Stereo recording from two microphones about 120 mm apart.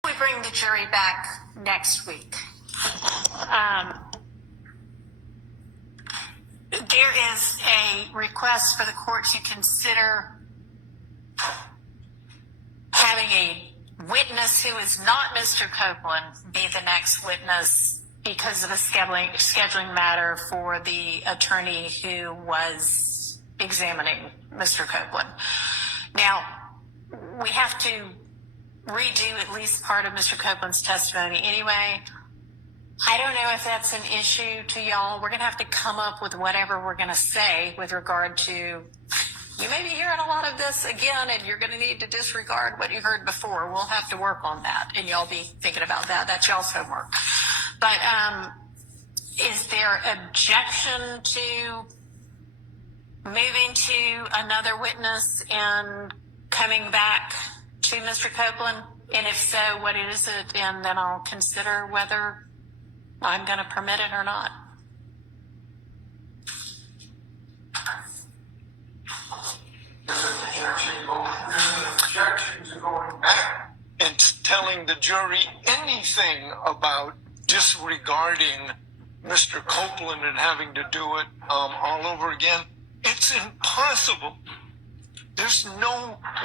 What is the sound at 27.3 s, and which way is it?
A woman's voice, 15° right (ahead or behind).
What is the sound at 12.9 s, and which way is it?
A woman's voice, 15° right (ahead or behind).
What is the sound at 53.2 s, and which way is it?
A woman's voice, 15° right (ahead or behind).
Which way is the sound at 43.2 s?
15° right (ahead or behind).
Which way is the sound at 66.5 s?
15° right (ahead or behind).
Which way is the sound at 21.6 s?
15° right (ahead or behind).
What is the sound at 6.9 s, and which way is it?
A woman's voice, 15° right (ahead or behind).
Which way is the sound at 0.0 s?
10° right (ahead or behind).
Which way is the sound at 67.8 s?
15° right (ahead or behind).